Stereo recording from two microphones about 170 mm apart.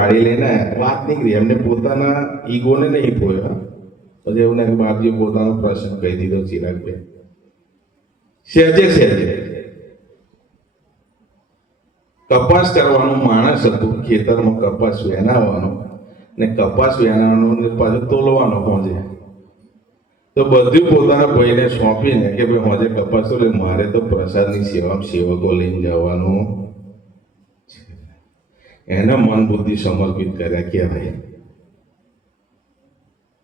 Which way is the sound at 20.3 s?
55° left (ahead or behind).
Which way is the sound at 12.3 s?
60° left (ahead or behind).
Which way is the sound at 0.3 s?
55° left (ahead or behind).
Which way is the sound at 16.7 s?
55° left (ahead or behind).